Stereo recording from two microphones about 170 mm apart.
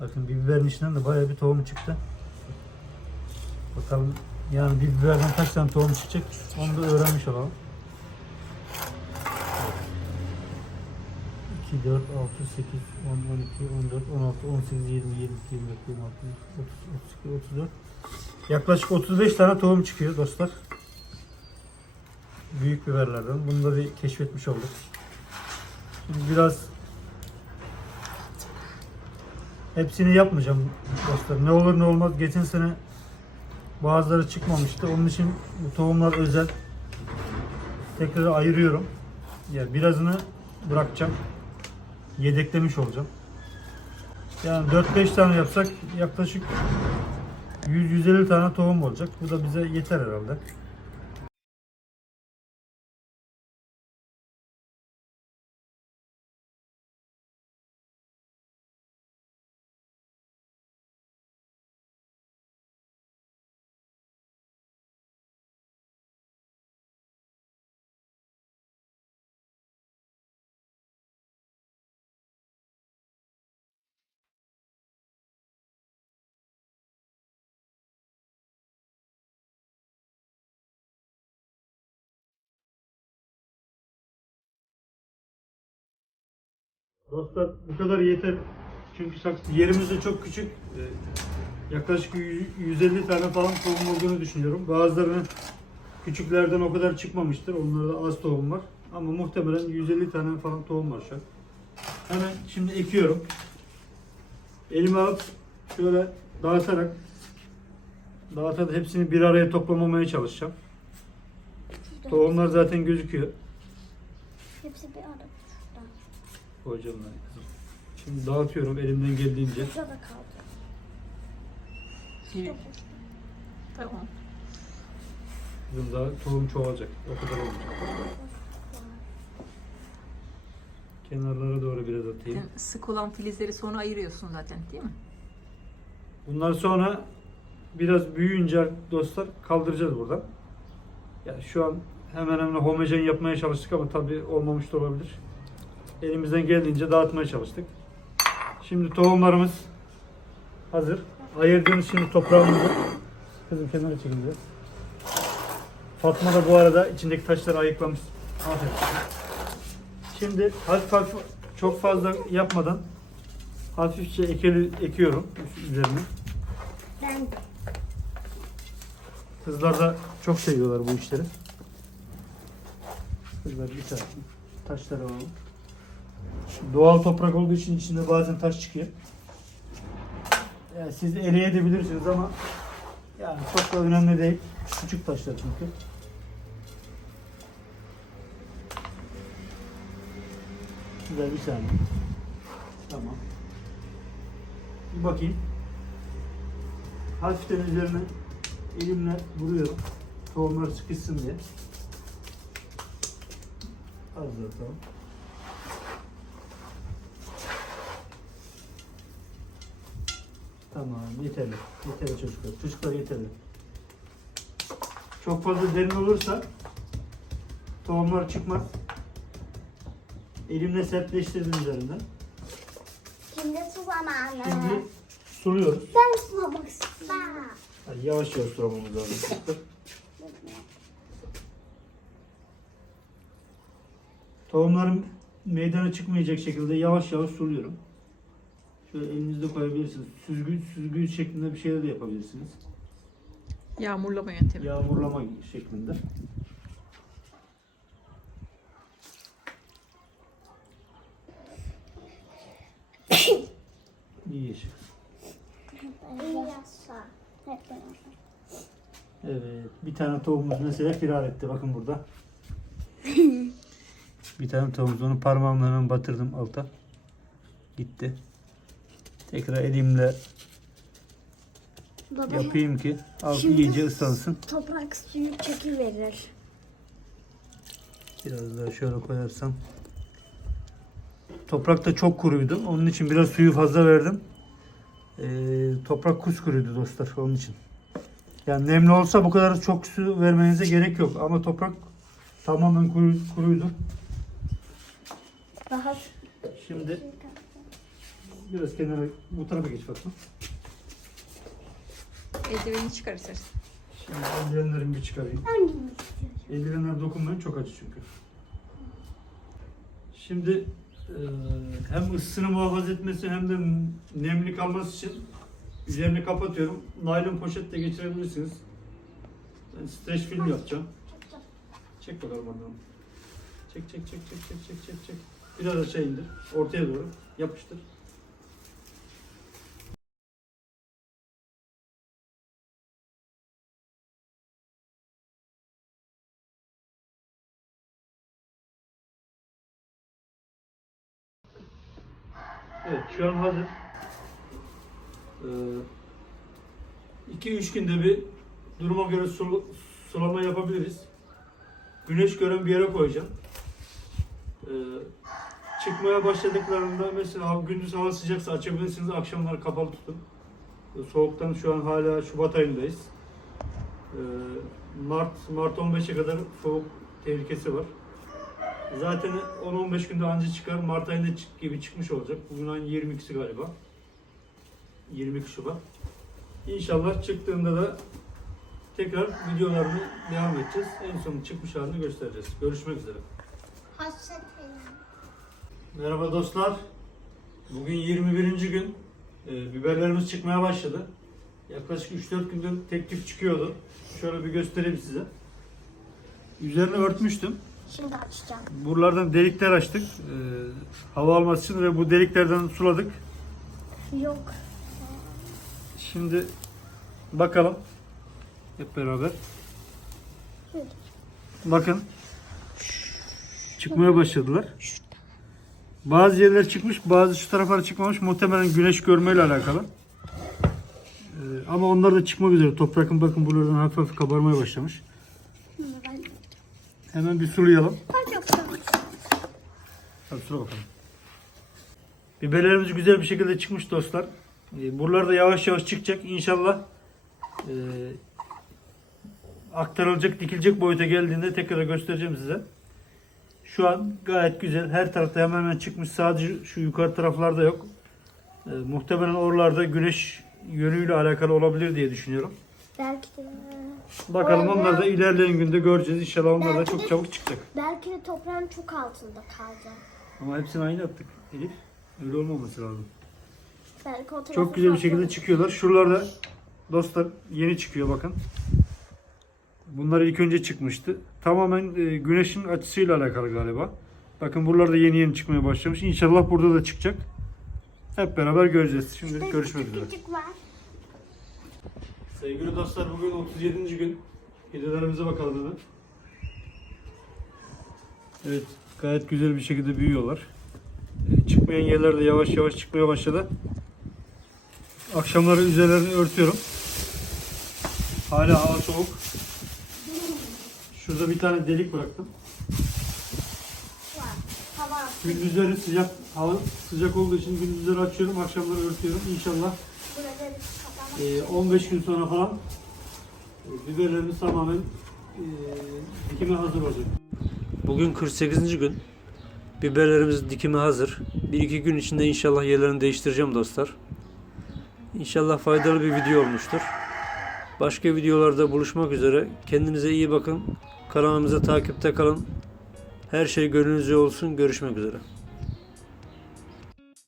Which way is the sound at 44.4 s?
5° right (ahead or behind).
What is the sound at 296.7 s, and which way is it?
Speech, 5° left (ahead or behind).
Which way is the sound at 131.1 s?
5° right (ahead or behind).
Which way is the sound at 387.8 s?
5° right (ahead or behind).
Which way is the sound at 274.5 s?
40° right (ahead or behind).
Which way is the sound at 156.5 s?
Centre (ahead or behind).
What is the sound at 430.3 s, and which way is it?
A man's voice, 5° right (ahead or behind).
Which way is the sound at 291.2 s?
20° right (ahead or behind).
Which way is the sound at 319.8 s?
Centre (ahead or behind).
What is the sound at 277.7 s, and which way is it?
Drip, 5° right (ahead or behind).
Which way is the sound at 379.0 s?
5° right (ahead or behind).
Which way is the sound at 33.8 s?
Centre (ahead or behind).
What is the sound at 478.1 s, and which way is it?
A man's voice, 10° right (ahead or behind).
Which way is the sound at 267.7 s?
10° right (ahead or behind).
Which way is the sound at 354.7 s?
5° right (ahead or behind).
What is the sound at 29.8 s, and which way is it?
Speech, centre (ahead or behind).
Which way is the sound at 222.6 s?
Centre (ahead or behind).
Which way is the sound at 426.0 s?
65° right (ahead or behind).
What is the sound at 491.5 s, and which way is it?
Speech, 5° right (ahead or behind).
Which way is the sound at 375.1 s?
5° right (ahead or behind).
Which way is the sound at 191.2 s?
5° right (ahead or behind).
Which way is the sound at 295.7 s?
60° right (ahead or behind).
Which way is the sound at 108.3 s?
Centre (ahead or behind).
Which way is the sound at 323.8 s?
5° right (ahead or behind).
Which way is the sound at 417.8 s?
15° right (ahead or behind).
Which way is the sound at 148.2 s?
Centre (ahead or behind).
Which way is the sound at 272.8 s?
10° right (ahead or behind).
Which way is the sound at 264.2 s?
10° right (ahead or behind).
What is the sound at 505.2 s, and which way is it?
Speech, centre (ahead or behind).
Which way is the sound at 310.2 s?
Centre (ahead or behind).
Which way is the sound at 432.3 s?
5° right (ahead or behind).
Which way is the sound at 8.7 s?
Centre (ahead or behind).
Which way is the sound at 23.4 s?
Centre (ahead or behind).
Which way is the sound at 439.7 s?
5° right (ahead or behind).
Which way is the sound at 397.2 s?
5° right (ahead or behind).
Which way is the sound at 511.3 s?
5° right (ahead or behind).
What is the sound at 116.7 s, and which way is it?
Speech, centre (ahead or behind).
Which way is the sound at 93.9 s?
Centre (ahead or behind).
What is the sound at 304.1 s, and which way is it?
A man's voice, centre (ahead or behind).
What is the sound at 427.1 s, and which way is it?
Speech, 20° right (ahead or behind).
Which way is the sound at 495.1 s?
Centre (ahead or behind).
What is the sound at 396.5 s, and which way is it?
A man's voice, 10° right (ahead or behind).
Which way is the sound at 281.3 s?
5° right (ahead or behind).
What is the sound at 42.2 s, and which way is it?
Speech, centre (ahead or behind).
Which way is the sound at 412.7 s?
50° right (ahead or behind).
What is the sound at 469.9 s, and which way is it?
A man's voice, 10° right (ahead or behind).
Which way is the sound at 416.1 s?
10° right (ahead or behind).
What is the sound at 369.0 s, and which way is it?
A man's voice, 5° right (ahead or behind).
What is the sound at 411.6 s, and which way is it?
Speech, 5° right (ahead or behind).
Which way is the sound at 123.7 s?
10° right (ahead or behind).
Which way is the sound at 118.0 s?
Centre (ahead or behind).